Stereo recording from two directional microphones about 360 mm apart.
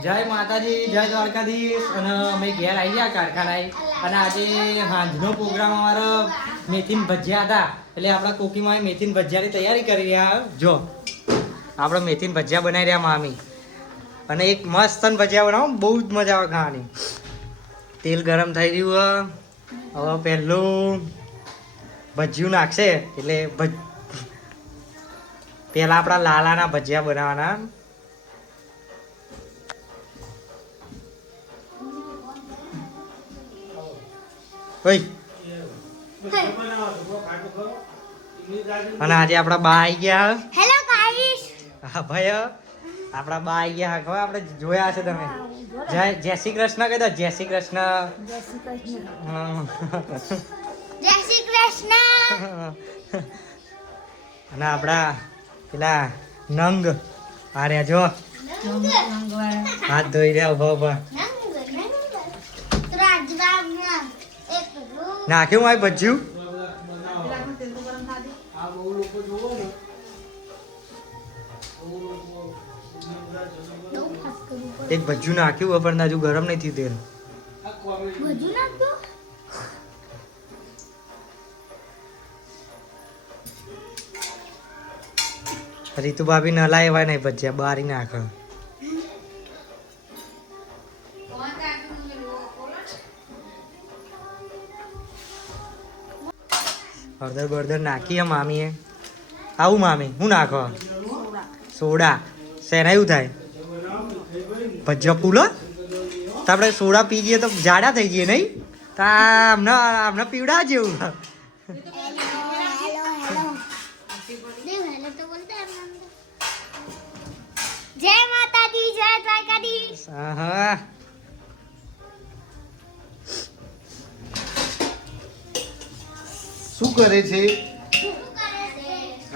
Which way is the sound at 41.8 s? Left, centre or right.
Centre.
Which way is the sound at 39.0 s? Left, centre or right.
Centre.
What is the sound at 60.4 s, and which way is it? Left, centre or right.
A man's voice, centre.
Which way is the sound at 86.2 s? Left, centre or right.
Centre.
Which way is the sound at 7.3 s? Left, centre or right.
Centre.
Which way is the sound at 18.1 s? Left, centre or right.
Centre.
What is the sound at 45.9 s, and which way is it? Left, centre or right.
A man's voice, centre.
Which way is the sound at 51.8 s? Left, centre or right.
Centre.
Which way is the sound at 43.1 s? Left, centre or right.
Centre.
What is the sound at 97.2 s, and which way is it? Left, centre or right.
A man's voice, centre.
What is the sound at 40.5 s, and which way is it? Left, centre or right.
A child's voice, centre.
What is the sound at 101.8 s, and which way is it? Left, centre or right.
A man's voice, centre.